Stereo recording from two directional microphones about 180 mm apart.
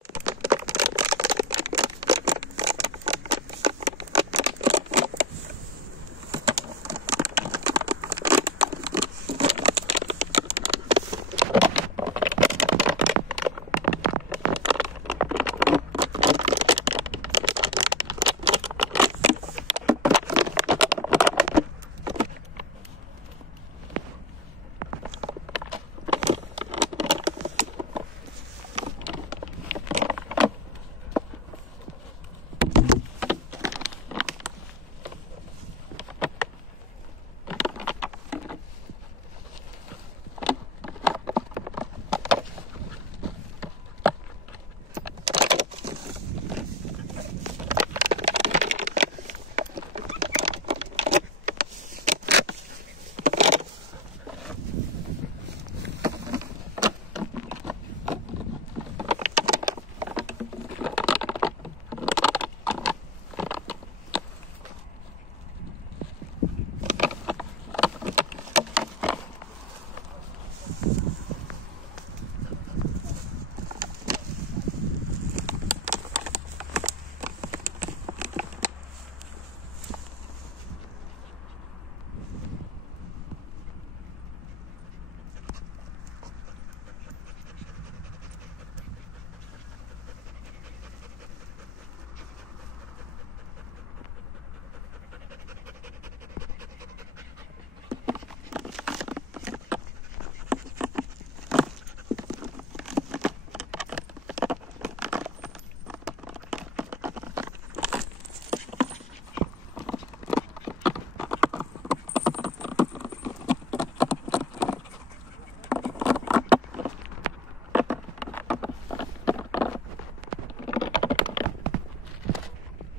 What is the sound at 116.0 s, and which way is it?
Patter, 5° left (ahead or behind).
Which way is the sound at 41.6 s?
Centre (ahead or behind).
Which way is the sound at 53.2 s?
45° right (ahead or behind).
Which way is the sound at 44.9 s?
30° right (ahead or behind).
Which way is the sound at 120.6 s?
20° left (ahead or behind).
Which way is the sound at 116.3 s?
10° right (ahead or behind).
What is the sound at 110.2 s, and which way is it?
Clip-clop, 10° left (ahead or behind).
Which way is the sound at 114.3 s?
10° left (ahead or behind).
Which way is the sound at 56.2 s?
20° right (ahead or behind).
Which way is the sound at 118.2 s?
10° left (ahead or behind).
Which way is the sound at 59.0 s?
40° right (ahead or behind).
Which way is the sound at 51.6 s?
60° right (ahead or behind).